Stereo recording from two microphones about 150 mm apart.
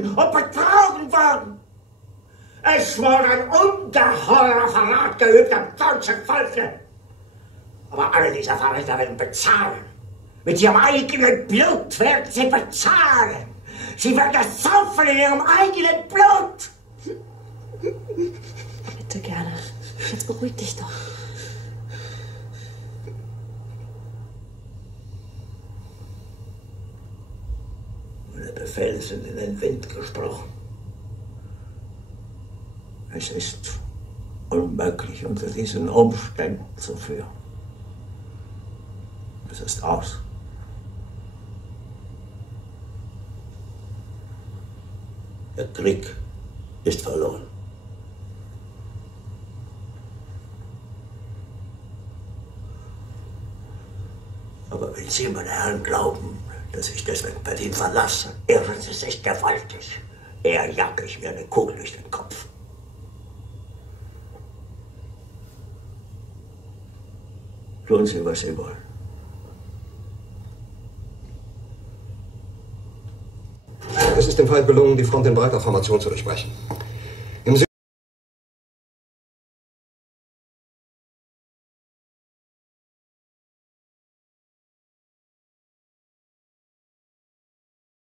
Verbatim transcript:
op betrogen worden. Es war ein ungeheurer Verrat geübt am deutschen Volke. Aber alle diese Verräter werden bezahlen. Mit ihrem eigenen Blut werden sie bezahlen. Sie werden es saufen in ihrem eigenen Blut. Bitte gerne. Jetzt beruhig dich doch. Meine Befehle sind in den Wind gesprochen. Es ist unmöglich, unter diesen Umständen zu führen. Es ist aus. Der Krieg ist verloren. Aber wenn Sie, meine Herren, glauben, dass ich deswegen Berlin verlasse, irren Sie sich gewaltig. Eher jage ich mir eine Kugel durch den Kopf. Tun Sie, was Sie wollen. Es ist dem Feind gelungen, die Front in breiter Formation zu durchbrechen. Im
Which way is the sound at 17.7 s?
45° right (ahead or behind).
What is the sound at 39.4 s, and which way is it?
Speech, 45° right (ahead or behind).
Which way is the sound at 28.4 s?
45° right (ahead or behind).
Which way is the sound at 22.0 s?
45° right (ahead or behind).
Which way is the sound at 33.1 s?
45° right (ahead or behind).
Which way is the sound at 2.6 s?
45° right (ahead or behind).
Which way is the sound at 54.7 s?
45° right (ahead or behind).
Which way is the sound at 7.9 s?
45° right (ahead or behind).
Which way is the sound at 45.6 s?
45° right (ahead or behind).